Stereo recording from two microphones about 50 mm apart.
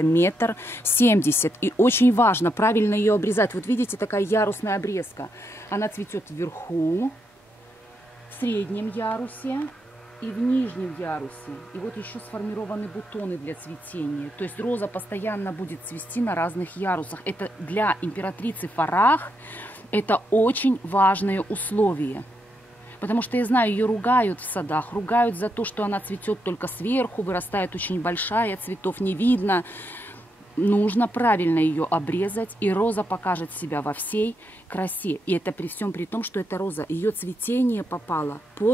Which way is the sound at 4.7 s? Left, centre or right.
Left.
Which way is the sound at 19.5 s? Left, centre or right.
Left.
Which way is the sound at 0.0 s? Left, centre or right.
Left.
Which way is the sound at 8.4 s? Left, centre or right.
Left.